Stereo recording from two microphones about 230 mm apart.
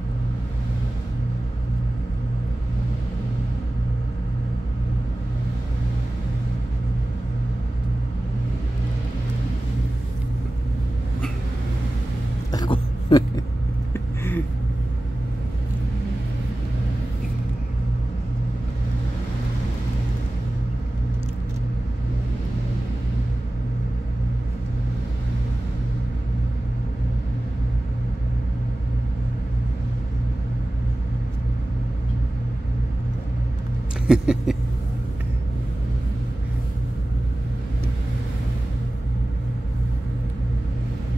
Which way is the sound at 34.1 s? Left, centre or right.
Centre.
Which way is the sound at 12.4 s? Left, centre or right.
Centre.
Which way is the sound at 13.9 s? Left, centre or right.
Centre.